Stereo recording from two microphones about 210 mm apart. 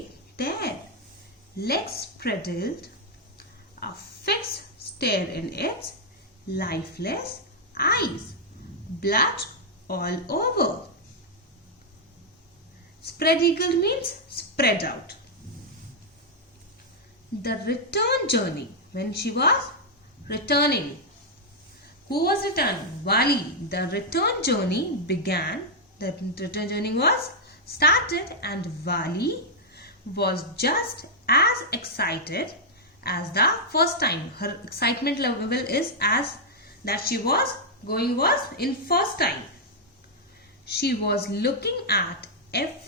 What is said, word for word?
there. Legs straddled, a fixed stare in its lifeless eyes. Blood all over. Spread-eagled means spread out. The return journey, when she was returning. Who was returning? Vali. The return journey began. The return journey was started and Vali was just as excited as the first time. Her excitement level is as that she was going was in first time. She was looking at every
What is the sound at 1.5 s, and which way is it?
Speech, 50° left (ahead or behind).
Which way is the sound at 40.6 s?
50° left (ahead or behind).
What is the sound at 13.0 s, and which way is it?
A woman's voice, 50° left (ahead or behind).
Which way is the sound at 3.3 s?
50° left (ahead or behind).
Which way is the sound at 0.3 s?
50° left (ahead or behind).